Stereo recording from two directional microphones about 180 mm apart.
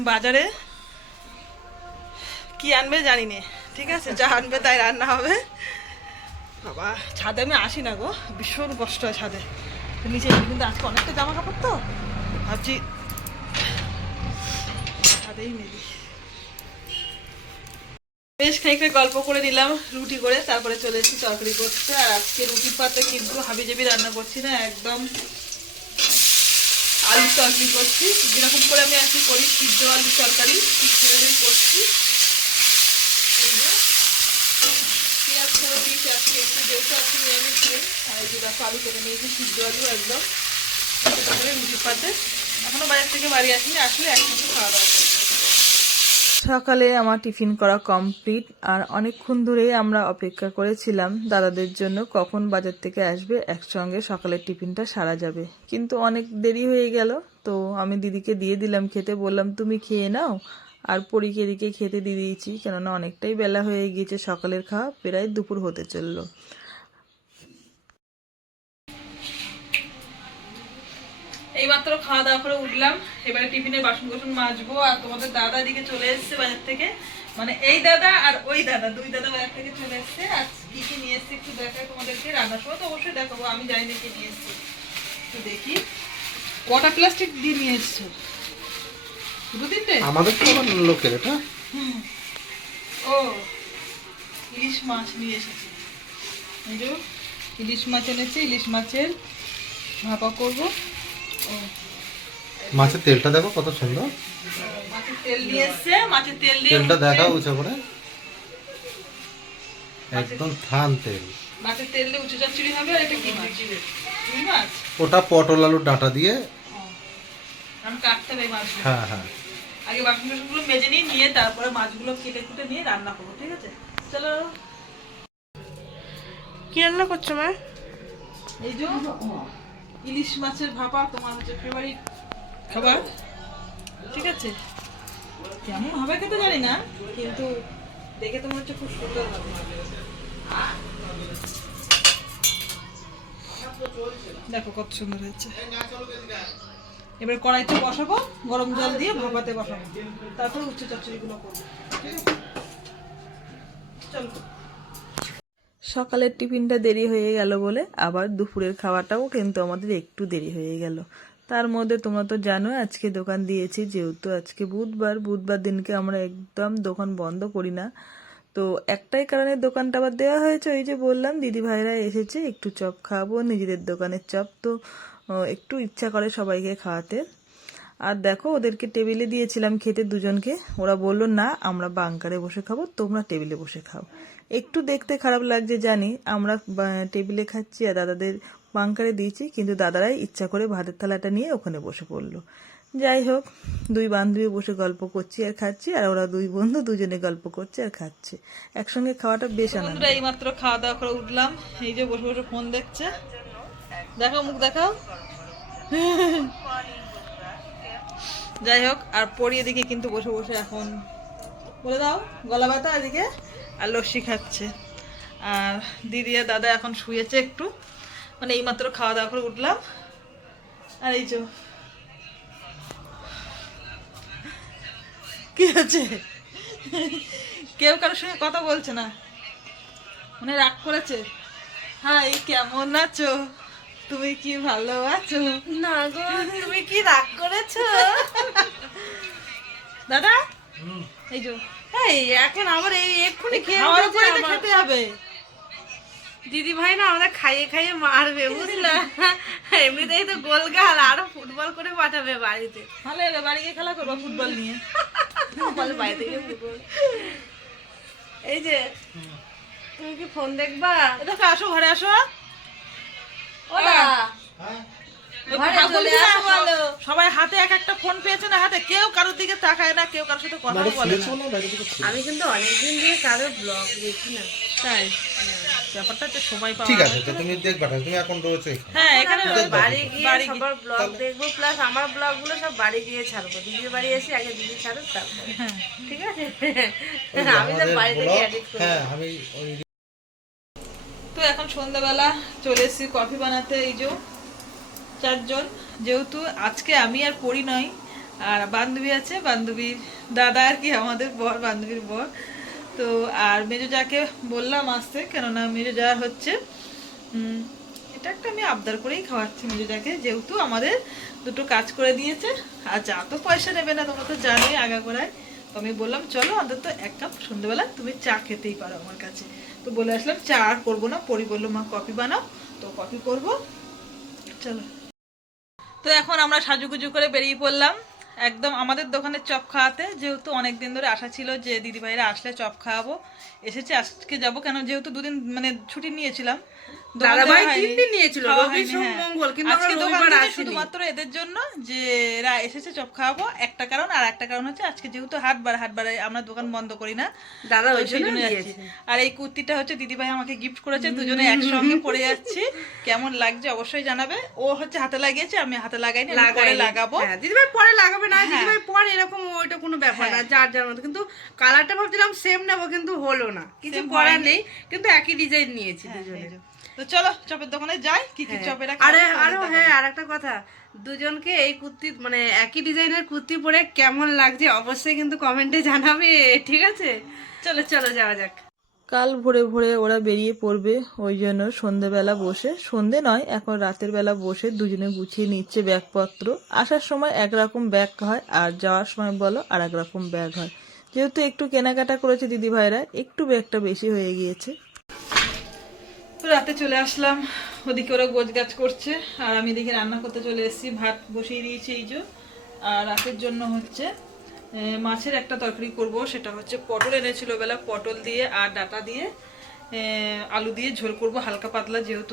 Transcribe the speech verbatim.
বাজারে কি আনবে জানি না, ঠিক আছে, যা আনবে তাই রান্না হবে। বাবা ছাদে আমি আসি না গো, ভীষণ কষ্ট হয় ছাদে নিচে, কিন্তু আজকে অনেকটা জামা কাপড় তো ভাবছি ছাদেই নেই। বেশ খানিকটা গল্প করে নিলাম রুটি করে, তারপরে চলে এসেছি তরকারি করতে। আর আজকে রুটির পাতে কিন্তু হাবিজাবি রান্না করছি না, একদম আলুর তরকারি করছি, যেরকম করে আমি আজকে করি সিদ্ধ আলুর তরকারি সেরকমই করছি। পেঁয়াজ করে দিয়েছি আজকে একটু, যেহেতু আজকে নিয়েছি আর যে দেখো আলু কেটে নিয়েছি সিদ্ধ আলু একদম, তারপরে রুটির পাতে। এখনো বাজার থেকে বাড়ি আসিনি, আসলে একসাথে খাওয়া দাওয়া করবো। সকালে আমার টিফিন করা কমপ্লিট, আর অনেকক্ষণ ধরেই আমরা অপেক্ষা করেছিলাম দাদাদের জন্য কখন বাজার থেকে আসবে, একসঙ্গে সকালের টিফিনটা সারা যাবে, কিন্তু অনেক দেরি হয়ে গেল। তো আমি দিদিকে দিয়ে দিলাম খেতে, বললাম তুমি খেয়ে নাও, আর পরীকে দিকে খেতে দিয়ে দিয়েছি, কেননা অনেকটাই বেলা হয়ে গিয়েছে, সকালের খাওয়া প্রায় দুপুর হতে চললো। এইমাত্র খাওয়া দাওয়া করে উঠলাম, এবারে টিফিনের বাসন কোসন মাজবো। আর তোমাদের দাদা দিকে চলে এসছে বাজার থেকে, মানে এই দাদা আর ওই দাদা, দুই দাদা বাজার থেকে চলে এসছে। আর কি কি নিয়ে এসছে একটু দেখাই তোমাদেরকে, রান্নার সময় তো অবশ্যই দেখাবো, আমি জানি না কি নিয়ে এসছি, একটু দেখি। কটা প্লাস্টিক দিয়ে নিয়ে এসছো? দু তিনটে আমাদের লোকের এটা। হুম, ও ইলিশ মাছ নিয়ে এসেছি, এই যে ইলিশ মাছ এনেছে, ইলিশ মাছের ভাপা করবো। মাছের তেলটা দেখো কত সুন্দর, মাছের তেল দিয়ে এসেছে, মাছের তেল দিয়ে তেলটা দেখাও উঁচু করে, একদম থান তেল, মাছের তেল দিয়ে উঁচু চচ্চড়ি হবে। আর এটা কি মাছ? রুই মাছ। ওটা পটল আলুর ডাঁটা দিয়ে আমি কাটতে দেই মাছ। হ্যাঁ হ্যাঁ, আগে বাসনগুলো মেজে নিয়ে নিয়ে তারপরে মাছগুলো কেটে কুটে নিয়ে রান্না করবো, ঠিক আছে? চলো। কি রান্না করছো মা? এই যে ইলিশ মাছের ভাপা, তোমার হচ্ছে ফেভারিট খাবার, ঠিক আছে? কেমন হবে খেতে জানি না, কিন্তু দেখে তোমার হচ্ছে খুব সুন্দর হবে। দেখো কত সুন্দর হয়েছে। এবার কড়াইতে বসাবো, গরম জল দিয়ে ভাপাতে বসাবো, তারপর উচ্চ চচ্চড়িগুলো করবো, ঠিক আছে? চলো। সকালের টিফিনটা দেরি হয়ে গেল বলে আবার দুপুরের খাওয়াটাও কিন্তু আমাদের একটু দেরি হয়ে গেল। তার মধ্যে তোমরা তো জানো আজকে দোকান দিয়েছি, যেহেতু আজকে বুধবার, বুধবার দিনকে আমরা একদম দোকান বন্ধ করি না। তো একটাই কারণে দোকানটা আবার দেওয়া হয়েছে, ওই যে বললাম দিদি ভাইরা এসেছে, একটু চপ খাবো, নিজেদের দোকানের চপ তো একটু ইচ্ছা করে সবাইকে খাওয়াতে। আর দেখো ওদেরকে টেবিলে দিয়েছিলাম খেতে দুজনকে, ওরা বললো না আমরা বাংকারে বসে খাবো, তোমরা টেবিলে বসে খাও। একটু দেখতে খারাপ লাগছে জানি, আমরা টেবিলে খাচ্ছি আর দাদাদের বাংকারে দিয়েছি, কিন্তু দাদারাই ইচ্ছা করে ভাতের থালাটা নিয়ে ওখানে বসে পড়লো। যাই হোক, দুই বান্ধবী বসে গল্প করছি আর খাচ্ছি, আর ওরা দুই বন্ধু দুজনে গল্প করছে আর খাচ্ছে, একসঙ্গে খাওয়াটা বেশ আনন্দ। এই মাত্র খাওয়া দাওয়া করে উঠলাম, এই যে বসে বসে ফোন দেখছে, দেখাও মুখ দেখাও। যাই হোক, আর পড়িয়ে দিকে কিন্তু বসে বসে এখন বলে দাও গলা ব্যথা এদিকে, আর লস্যি খাচ্ছে। আর দিদি আর দাদা এখন শুয়েছে একটু, মানে এইমাত্র খাওয়া দাওয়া করে উঠলাম। আর এই যে কি আছে, কেউ কারোর সঙ্গে কথা বলছে না, মানে রাগ করেছে। হাই কেমন আছো, তুমি কি ভালো আছো? না গো, তুমি কি রাগ করেছো? দাদা এই যে এই এখন আমার এই এক্ষুনি খেতে হবে। দিদি ভাই না আমাদের খাইয়ে খাইয়ে মারবে বুঝলা, এমনিতেই তো গোলগাল, আরো ফুটবল করে পাঠাবে বাড়িতে। ভালো হবে, বাড়ি গিয়ে খেলা করবো ফুটবল নিয়ে। বাড়িতে গিয়ে ফুটবল। এই যে তুমি কি ফোন দেখবা? দেখো আসো, ঘরে আসো। সবাই হাতে এক একটা ফোন পেয়েছে না হাতে, কেউ কারোর দিকে তাকায় না, কেউ কারোর সাথে কথা বলে না। আমি কিন্তু অনেকদিন ধরে কারোর ব্লগ দেখি না, তাই ব্যাপারটা হচ্ছে সময় পাওয়া। ঠিক আছে, তুমি দেখবা, তুমি এখন রয়েছে। হ্যাঁ, এখানে বাড়ি গিয়ে সবার ব্লগ দেখবো, প্লাস আমার ব্লগগুলো সব বাড়ি গিয়ে ছাড়বো। দিদির বাড়ি এসে আগে দিদি ছাড়ো, তারপর ঠিক আছে। আমি তো বাড়ি থেকে এডিট করব। হ্যাঁ, আমি তো এখন সন্ধ্যাবেলা চলে এসেছি কফি বানাতে। এই যে চারজন, যেহেতু আজকে আমি আর পড়ি নয়, আর বান্ধবী আছে, বান্ধবীর দাদা আর কি, আমাদের বর, বান্ধবীর বর। তো আর মেজো যাকে বললাম আসতে, কেননা মেজো যা হচ্ছে এটা একটা আমি আবদার করেই খাওয়াচ্ছি মেজো যাকে, যেহেতু আমাদের দুটো কাজ করে দিয়েছে। আর যা তো পয়সা নেবে না, তোমরা তো জানোই আগাগোড়ায়। তো আমি বললাম চলো অন্তত এক কাপ সন্ধ্যাবেলা তুমি চা খেতেই পারো আমার কাছে। তো বলে আসলাম চা আর করবো না, পরি বললো মা কফি বানাও, তো কফি করবো, চলো। তো এখন আমরা সাজুগুজু করে বেরিয়ে পড়লাম একদম আমাদের দোকানে চপ খাওয়াতে, যেহেতু অনেক দিন ধরে আশা ছিল যে দিদিভাইরা আসলে চপ খাওয়াবো। এসেছে, আজকে যাবো, কেন যেহেতু দুদিন মানে ছুটি নিয়েছিলাম, শুধুমাত্র এদের জন্য যে এরা এসেছে চপ খাওয়াবো, একটা কারণ। আর একটা কারণ হচ্ছে আজকে যেহেতু হাটবার, হাটবারে আমরা দোকান বন্ধ করি না দাদা, ওই জন্য যাচ্ছি। আর এই কুর্তিটা হচ্ছে দিদিভাই আমাকে গিফট করেছে, দুজনে একসঙ্গে পরে যাচ্ছি। কেমন লাগছে অবশ্যই জানাবে। ও হচ্ছে হাতে লাগিয়েছে, আমি হাতে লাগাইনি, পরে লাগাবো। দিদিভাই পরে লাগাবে না, দিদিভাই পরে এরকম, ওইটা কোনো ব্যাপার না, যার যার মতো। কিন্তু কালারটা ভাবছিলাম সেম নেবো, কিন্তু হলো না, কিছু করার নেই, কিন্তু একই ডিজাইন নিয়েছি দুজনে। তো চলো চপের দোকানে যাই, কি কি চপের। আরে আরো হ্যাঁ, আর একটা কথা, দুজনকে এই কুর্তি মানে একই ডিজাইনের কুর্তি পরে কেমন লাগছে অবশ্যই কিন্তু কমেন্টে জানাবে, ঠিক আছে? চলো চলো যাওয়া যাক। কাল ভোরে ভোরে ওরা বেরিয়ে পড়বে, ওই জন্য সন্ধেবেলা বসে, সন্ধে নয় এখন রাতের বেলা বসে দুজনে গুছিয়ে নিচ্ছে ব্যাগপত্র। আসার সময় একরকম ব্যাগ হয়, আর যাওয়ার সময় বলো আর এক রকম ব্যাগ হয়। যেহেতু একটু কেনাকাটা করেছে দিদি ভাইরা, একটু ব্যাগটা বেশি হয়ে গিয়েছে। রাতে চলে আসলাম, ওদিকে ওরা গোছ গাছ করছে, আর আমি এদিকে রান্না করতে চলে এসেছি। ভাত বসিয়ে দিয়েছি এই যে, আর রাতের জন্য হচ্ছে মাছের একটা তরকারি করব, সেটা হচ্ছে পটল এনেছিল বেলা, পটল দিয়ে আর ডাটা দিয়ে আলু দিয়ে ঝোল করব হালকা পাতলা, যেহেতু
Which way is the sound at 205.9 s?
25° right (ahead or behind).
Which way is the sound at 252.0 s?
5° left (ahead or behind).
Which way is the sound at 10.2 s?
15° left (ahead or behind).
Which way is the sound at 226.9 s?
30° right (ahead or behind).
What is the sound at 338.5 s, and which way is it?
Speech, centre (ahead or behind).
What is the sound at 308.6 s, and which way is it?
A woman's voice, centre (ahead or behind).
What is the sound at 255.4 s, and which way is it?
Chuckle, 5° left (ahead or behind).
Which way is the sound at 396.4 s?
5° left (ahead or behind).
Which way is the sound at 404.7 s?
15° right (ahead or behind).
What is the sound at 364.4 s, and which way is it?
A woman's voice, 20° left (ahead or behind).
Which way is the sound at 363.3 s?
5° left (ahead or behind).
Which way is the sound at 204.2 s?
30° right (ahead or behind).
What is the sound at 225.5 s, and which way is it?
A woman's voice, 10° right (ahead or behind).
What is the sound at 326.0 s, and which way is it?
Speech, centre (ahead or behind).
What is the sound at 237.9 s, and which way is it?
Laughter, 10° right (ahead or behind).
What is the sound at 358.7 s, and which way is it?
A woman's voice, 30° left (ahead or behind).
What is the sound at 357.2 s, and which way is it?
A woman's voice, 25° left (ahead or behind).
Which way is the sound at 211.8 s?
35° left (ahead or behind).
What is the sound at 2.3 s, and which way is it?
A woman's voice, centre (ahead or behind).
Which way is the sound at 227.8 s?
5° right (ahead or behind).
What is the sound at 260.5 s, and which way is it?
A man's voice, 5° right (ahead or behind).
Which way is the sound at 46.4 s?
15° right (ahead or behind).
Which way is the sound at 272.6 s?
60° left (ahead or behind).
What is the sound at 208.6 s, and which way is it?
A man's voice, 10° left (ahead or behind).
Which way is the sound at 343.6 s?
Centre (ahead or behind).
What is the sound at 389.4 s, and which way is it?
A woman's voice, 20° right (ahead or behind).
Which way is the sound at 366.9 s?
Centre (ahead or behind).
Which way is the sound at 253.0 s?
5° right (ahead or behind).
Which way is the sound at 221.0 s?
20° right (ahead or behind).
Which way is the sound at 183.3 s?
15° right (ahead or behind).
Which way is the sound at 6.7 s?
5° right (ahead or behind).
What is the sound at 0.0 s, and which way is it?
A woman's voice, centre (ahead or behind).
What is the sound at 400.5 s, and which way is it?
Speech, 40° right (ahead or behind).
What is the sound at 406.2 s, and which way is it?
Speech, centre (ahead or behind).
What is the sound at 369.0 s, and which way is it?
A woman's voice, 25° left (ahead or behind).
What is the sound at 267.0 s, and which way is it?
A man's voice, 10° right (ahead or behind).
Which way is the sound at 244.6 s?
15° right (ahead or behind).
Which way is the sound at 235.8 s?
20° left (ahead or behind).